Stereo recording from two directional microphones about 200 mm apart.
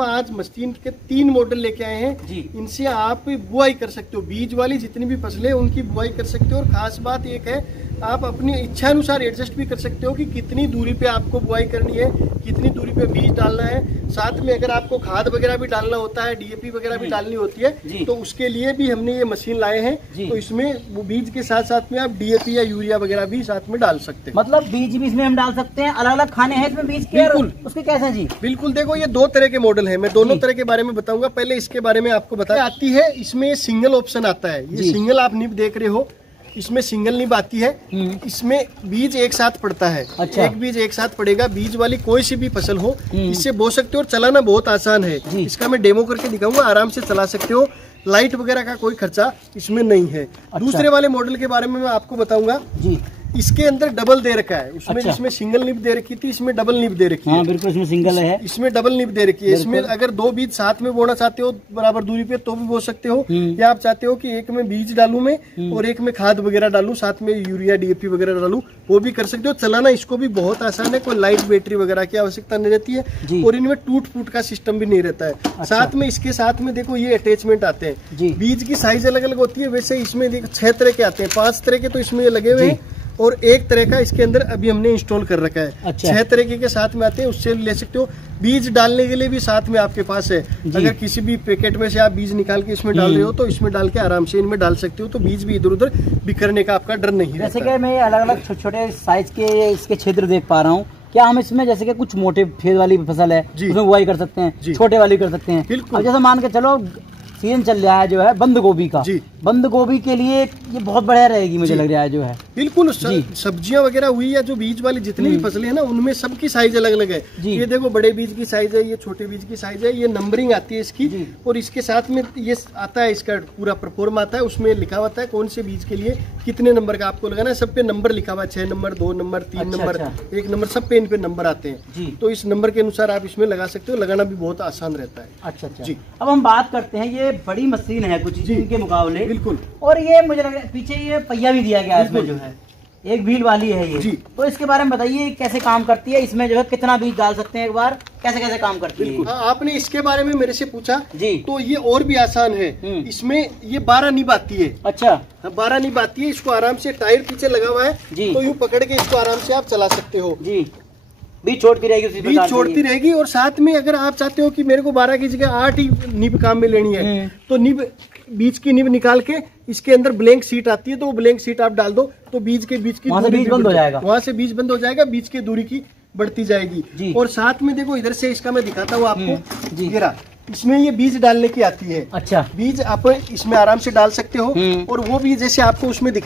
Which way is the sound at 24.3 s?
25° left (ahead or behind).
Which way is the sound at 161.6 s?
10° left (ahead or behind).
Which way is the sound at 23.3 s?
5° left (ahead or behind).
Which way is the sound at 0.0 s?
Centre (ahead or behind).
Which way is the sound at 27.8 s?
20° left (ahead or behind).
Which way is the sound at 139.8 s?
5° left (ahead or behind).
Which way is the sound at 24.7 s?
10° left (ahead or behind).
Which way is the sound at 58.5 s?
5° left (ahead or behind).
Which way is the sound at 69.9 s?
5° left (ahead or behind).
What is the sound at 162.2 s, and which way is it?
Speech, 5° right (ahead or behind).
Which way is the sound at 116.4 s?
Centre (ahead or behind).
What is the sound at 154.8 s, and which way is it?
A man's voice, 10° left (ahead or behind).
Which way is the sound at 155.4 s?
5° right (ahead or behind).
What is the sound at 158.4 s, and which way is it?
Speech, 20° right (ahead or behind).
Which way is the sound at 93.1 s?
5° left (ahead or behind).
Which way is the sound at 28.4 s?
5° left (ahead or behind).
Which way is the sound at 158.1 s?
10° left (ahead or behind).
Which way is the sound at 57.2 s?
35° left (ahead or behind).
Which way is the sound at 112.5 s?
Centre (ahead or behind).